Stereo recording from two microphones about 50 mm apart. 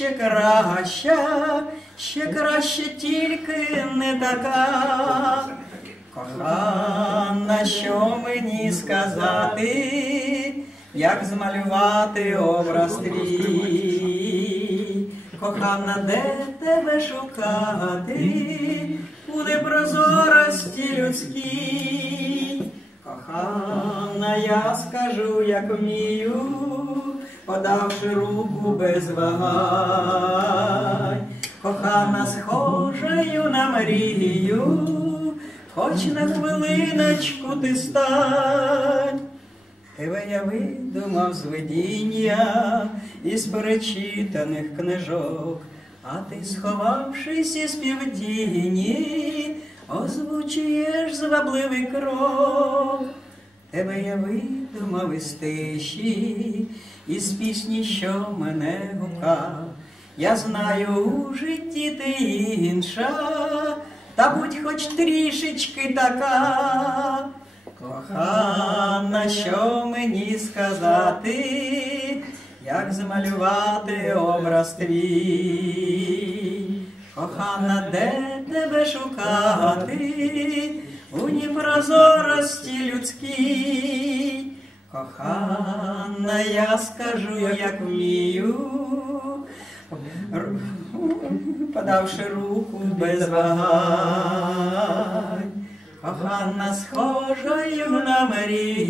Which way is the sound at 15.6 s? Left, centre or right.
Left.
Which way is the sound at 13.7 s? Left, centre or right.
Left.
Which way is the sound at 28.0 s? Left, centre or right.
Left.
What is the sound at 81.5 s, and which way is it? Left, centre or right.
Chant, centre.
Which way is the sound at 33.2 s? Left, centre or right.
Left.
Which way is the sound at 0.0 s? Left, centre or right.
Centre.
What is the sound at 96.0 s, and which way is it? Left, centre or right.
Chant, centre.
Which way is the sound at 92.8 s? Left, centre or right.
Centre.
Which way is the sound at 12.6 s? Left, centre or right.
Left.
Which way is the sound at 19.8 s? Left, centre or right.
Left.